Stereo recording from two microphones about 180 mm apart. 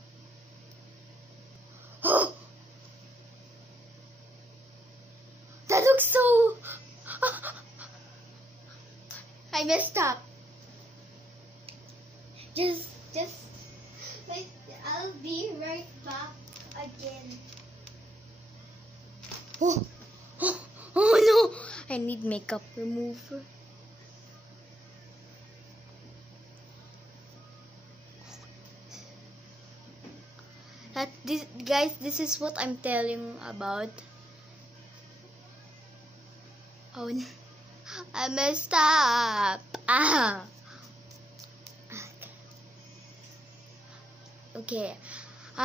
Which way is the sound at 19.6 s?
40° right (ahead or behind).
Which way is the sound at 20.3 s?
10° right (ahead or behind).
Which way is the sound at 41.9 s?
15° right (ahead or behind).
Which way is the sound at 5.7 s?
15° right (ahead or behind).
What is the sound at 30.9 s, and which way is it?
A woman's voice, centre (ahead or behind).